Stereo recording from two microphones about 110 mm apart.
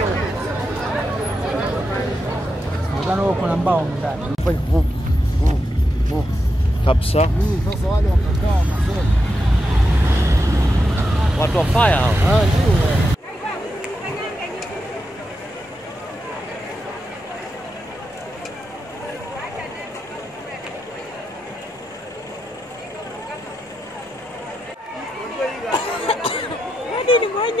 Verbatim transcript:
Nadhani wao kuna mbao ndani. Kabisa. Sasa wale wakakaa mazuri. Watu wa fire hao. Ah, ndio.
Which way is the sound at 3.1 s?
15° right (ahead or behind).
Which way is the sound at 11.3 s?
20° left (ahead or behind).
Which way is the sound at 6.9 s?
60° left (ahead or behind).